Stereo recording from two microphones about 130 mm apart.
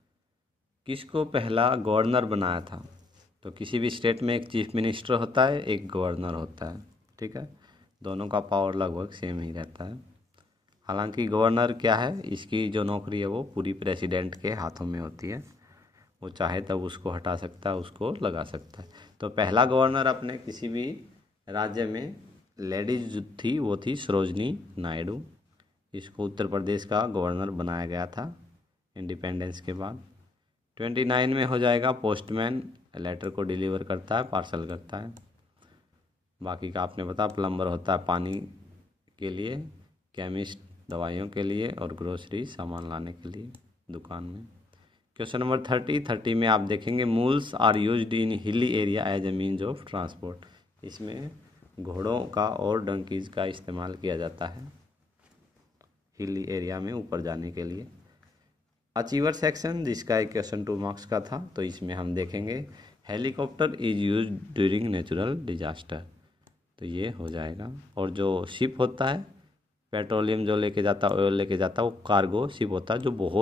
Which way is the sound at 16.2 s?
35° right (ahead or behind).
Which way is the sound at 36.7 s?
35° right (ahead or behind).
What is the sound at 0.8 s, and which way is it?
Speech, 45° right (ahead or behind).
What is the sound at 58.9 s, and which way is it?
Speech, 30° right (ahead or behind).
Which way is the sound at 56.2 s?
25° right (ahead or behind).